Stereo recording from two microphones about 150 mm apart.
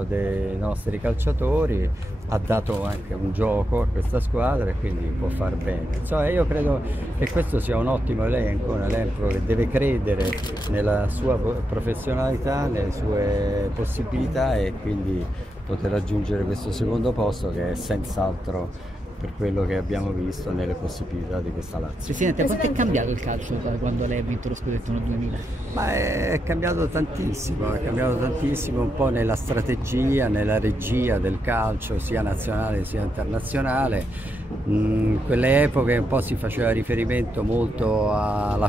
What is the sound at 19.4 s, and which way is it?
Speech, centre (ahead or behind).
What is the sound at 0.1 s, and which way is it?
Speech, 10° right (ahead or behind).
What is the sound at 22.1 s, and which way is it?
Speech, 55° right (ahead or behind).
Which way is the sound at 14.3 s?
Centre (ahead or behind).